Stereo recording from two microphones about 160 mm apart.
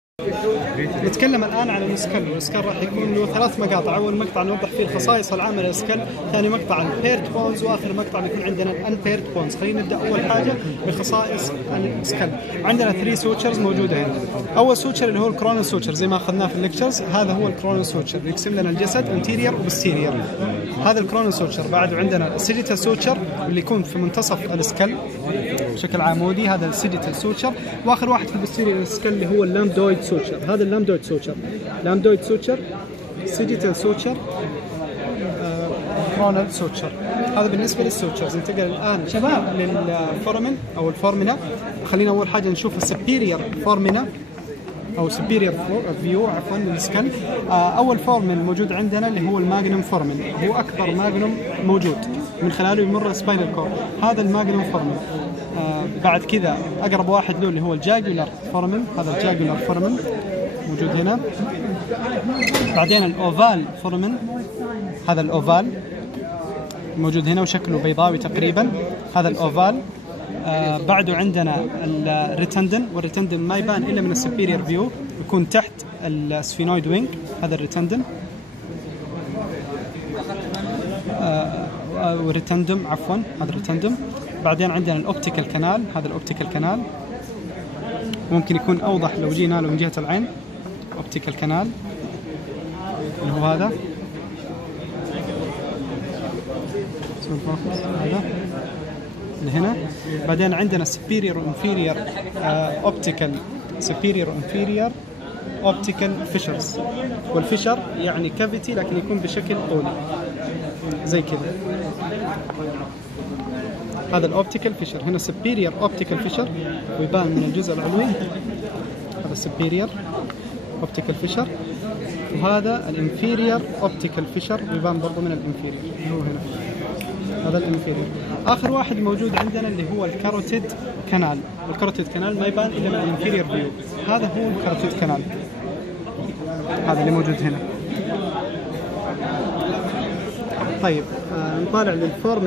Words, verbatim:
نتكلم الآن عن السكن، والسكن راح يكون له ثلاث مقاطع، أول مقطع نوضح فيه الخصائص العامة للسكن، ثاني مقطع البيرد بونز، وآخر مقطع بيكون عندنا الانبيرد بونز. خلينا نبدأ أول حاجة بخصائص السكن. عندنا ثري سوتشرز موجودة هنا. أول سوتشر اللي هو الكرونال سوتشر زي ما أخذناه في الليكتشرز، هذا هو الكرونال سوتشر يقسم لنا الجسد انتيرير وبستيرير، هذا الكرونال سوتشر. بعد عندنا السيجيتال سوتشر اللي يكون في منتصف السكن بشكل عمودي، هذا السيجيتال سوتشر. واخر واحد في البستيرير السكن اللي هو اللامدويد سوتشر، هذا اللامدويد سوتشر. لامدويد سوتشر، سيجيتال سوتشر، كرونال سوتشر. هذا بالنسبه للسوتشرز. ننتقل الان شباب للفورمن او الفورمينا. خلينا اول حاجه نشوف السبيريور فورمينا او سبيريور فيو عفوا للسكن. اول فورمن موجود عندنا اللي هو الماجنوم فورمن، هو اكبر ماجنوم موجود من خلاله يمر السباينال كورد، هذا الماجنوم فورمن. آه بعد كذا اقرب واحد له اللي هو الجاجولار فورمن، هذا الجاجولار فورمن موجود هنا. بعدين الاوفال فورمن، هذا الاوفال موجود هنا وشكله بيضاوي تقريبا، هذا الاوفال. آه بعده عندنا الريتندن، والريتندن ما يبان الا من السبيريور فيو، يكون تحت السفينويد وينج، هذا الريتندن. آه والريتندم عفوا هذا الريتندم. بعدين عندنا الاوبتيكال كانال، هذا الاوبتيكال كانال ممكن يكون اوضح لو جينا له من جهه العين. اوبتيكال كانال اللي هو هذا، هذا اللي هنا. بعدين عندنا superior inferior uh, optical superior inferior optical fissures، والفشر يعني كافيتي لكن يكون بشكل طولي زي كذا، هذا الاوبتيكال فيشر. هنا superior optical fissure ويبان من الجزء العلوي، هذا superior optical fissure. وهذا الانفيريور اوبتيكال فيشر ويبان برضه من الانفيريور اللي هو هنا، هذا الانفيريور. اخر واحد موجود عندنا اللي هو الكاروتيد كانال، والكاروتيد كانال ما يبان الا من الانفيريور فيو، هذا هو الكاروتيد كانال، هذا اللي موجود هنا. طيب آه نطالع للفورم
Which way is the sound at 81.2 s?
40° left (ahead or behind).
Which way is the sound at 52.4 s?
40° left (ahead or behind).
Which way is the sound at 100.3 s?
35° left (ahead or behind).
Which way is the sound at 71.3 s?
50° left (ahead or behind).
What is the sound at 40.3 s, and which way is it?
Speech, 40° left (ahead or behind).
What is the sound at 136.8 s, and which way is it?
Speech, 15° left (ahead or behind).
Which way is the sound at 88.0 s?
30° left (ahead or behind).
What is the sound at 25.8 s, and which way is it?
Speech, 30° left (ahead or behind).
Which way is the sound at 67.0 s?
30° left (ahead or behind).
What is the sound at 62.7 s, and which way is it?
Speech, 40° left (ahead or behind).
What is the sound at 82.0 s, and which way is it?
Speech, 40° left (ahead or behind).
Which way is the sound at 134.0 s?
45° left (ahead or behind).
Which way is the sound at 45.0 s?
45° left (ahead or behind).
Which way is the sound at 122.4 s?
35° left (ahead or behind).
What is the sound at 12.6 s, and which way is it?
A man's voice, 45° left (ahead or behind).